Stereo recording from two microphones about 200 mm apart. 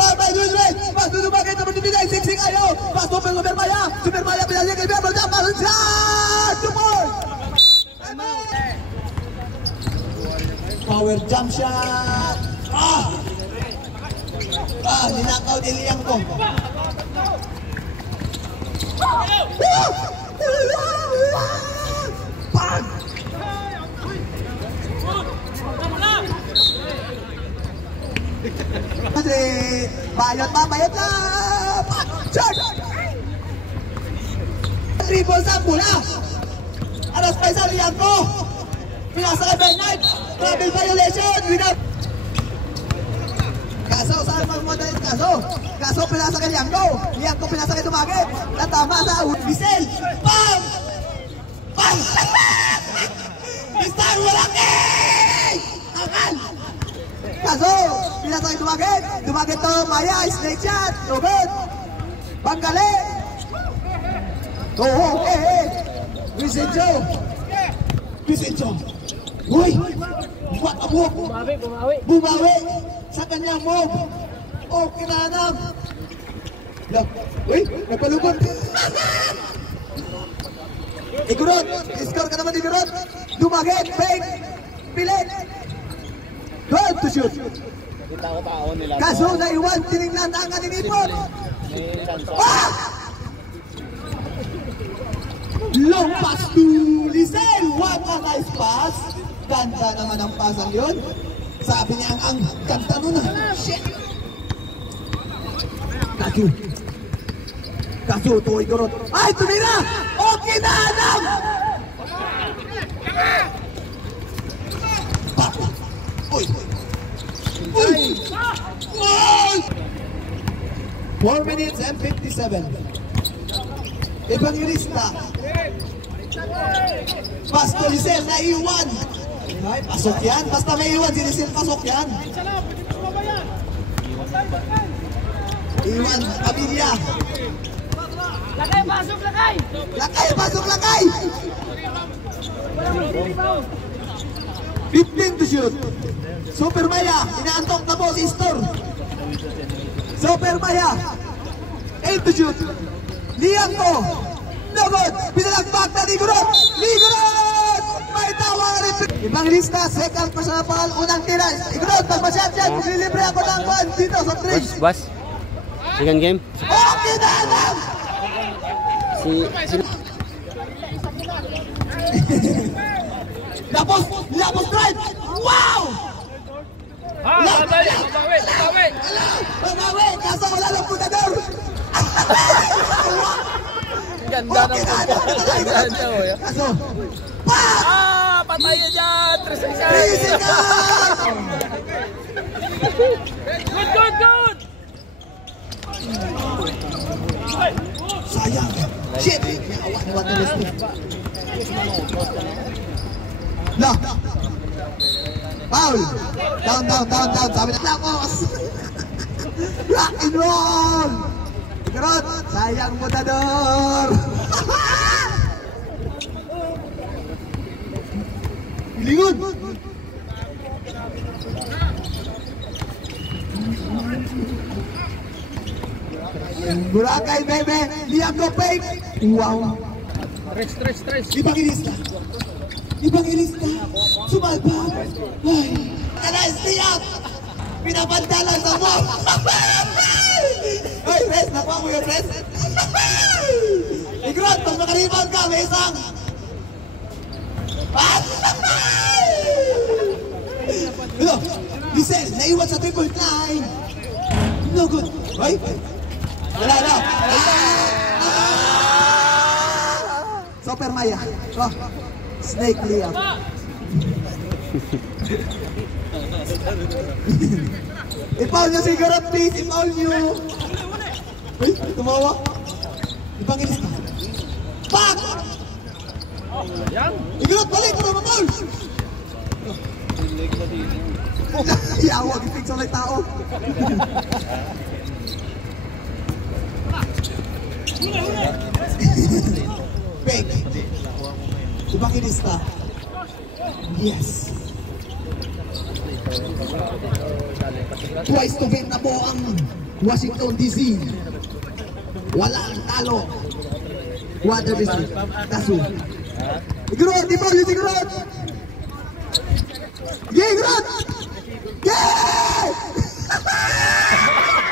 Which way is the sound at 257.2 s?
45° left (ahead or behind).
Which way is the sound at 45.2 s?
15° left (ahead or behind).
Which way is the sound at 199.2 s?
45° left (ahead or behind).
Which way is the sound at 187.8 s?
20° right (ahead or behind).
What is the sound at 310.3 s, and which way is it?
Speech, 20° left (ahead or behind).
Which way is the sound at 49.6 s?
40° left (ahead or behind).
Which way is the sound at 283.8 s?
25° right (ahead or behind).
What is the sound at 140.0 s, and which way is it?
A man's voice, 20° left (ahead or behind).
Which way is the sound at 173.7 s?
30° left (ahead or behind).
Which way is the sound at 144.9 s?
25° left (ahead or behind).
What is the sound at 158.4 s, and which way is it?
Music, 15° left (ahead or behind).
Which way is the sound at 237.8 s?
35° left (ahead or behind).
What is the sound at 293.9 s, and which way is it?
Speech, 35° left (ahead or behind).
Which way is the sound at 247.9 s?
35° left (ahead or behind).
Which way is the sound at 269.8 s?
35° left (ahead or behind).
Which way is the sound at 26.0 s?
25° right (ahead or behind).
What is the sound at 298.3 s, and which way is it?
Speech, 50° left (ahead or behind).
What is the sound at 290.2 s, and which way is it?
Speech, 40° left (ahead or behind).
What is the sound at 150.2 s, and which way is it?
A man's voice, 10° left (ahead or behind).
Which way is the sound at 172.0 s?
40° left (ahead or behind).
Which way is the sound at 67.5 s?
40° left (ahead or behind).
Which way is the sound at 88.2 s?
30° right (ahead or behind).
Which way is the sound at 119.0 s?
40° left (ahead or behind).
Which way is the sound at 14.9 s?
40° left (ahead or behind).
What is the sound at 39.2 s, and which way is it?
A man's voice, 30° left (ahead or behind).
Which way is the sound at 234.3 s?
35° left (ahead or behind).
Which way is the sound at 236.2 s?
35° left (ahead or behind).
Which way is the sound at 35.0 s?
50° left (ahead or behind).